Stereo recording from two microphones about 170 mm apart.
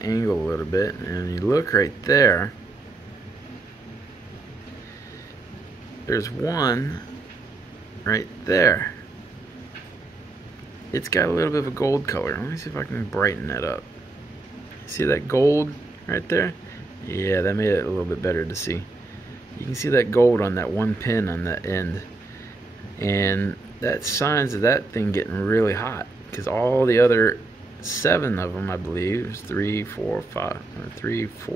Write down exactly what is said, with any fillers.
angle a little bit, and you look right there, there's one right there. It's got a little bit of a gold color. Let me see if I can brighten that up. See that gold right there? Yeah, that made it a little bit better to see. You can see that gold on that one pin on that end, and that's signs of that thing getting really hot, because all the other seven of them, I believe, three, four, five, three, four.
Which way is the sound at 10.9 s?
20° left (ahead or behind).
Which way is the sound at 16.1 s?
15° left (ahead or behind).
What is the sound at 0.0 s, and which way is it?
Speech, 20° left (ahead or behind).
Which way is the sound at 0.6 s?
20° left (ahead or behind).